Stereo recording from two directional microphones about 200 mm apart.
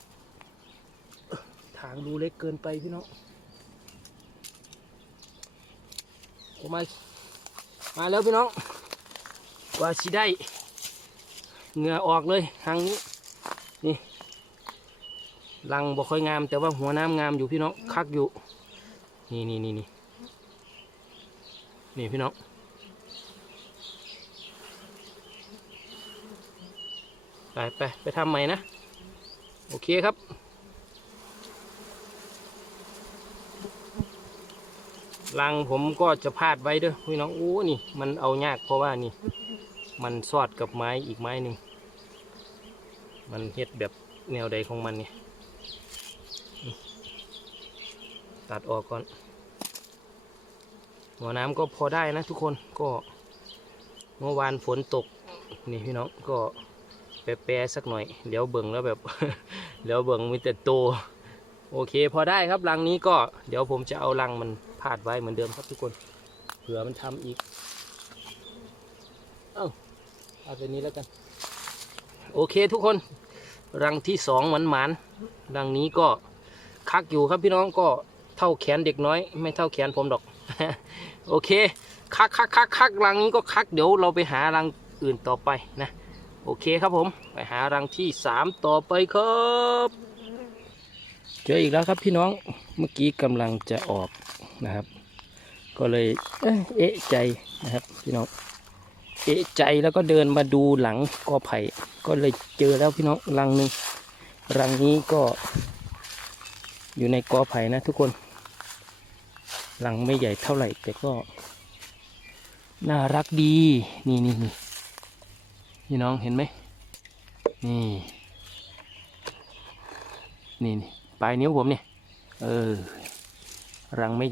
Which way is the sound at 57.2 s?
Centre (ahead or behind).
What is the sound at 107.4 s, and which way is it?
Speech, 15° left (ahead or behind).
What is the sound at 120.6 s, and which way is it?
Speech, 5° right (ahead or behind).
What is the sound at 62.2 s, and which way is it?
Speech, 10° right (ahead or behind).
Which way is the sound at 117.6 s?
Centre (ahead or behind).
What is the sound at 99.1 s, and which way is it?
Speech, 5° left (ahead or behind).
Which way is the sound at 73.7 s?
Centre (ahead or behind).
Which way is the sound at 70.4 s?
25° right (ahead or behind).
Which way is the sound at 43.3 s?
5° right (ahead or behind).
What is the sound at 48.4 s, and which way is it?
Speech, 5° right (ahead or behind).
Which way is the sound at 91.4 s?
Centre (ahead or behind).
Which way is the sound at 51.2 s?
5° right (ahead or behind).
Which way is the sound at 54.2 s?
Centre (ahead or behind).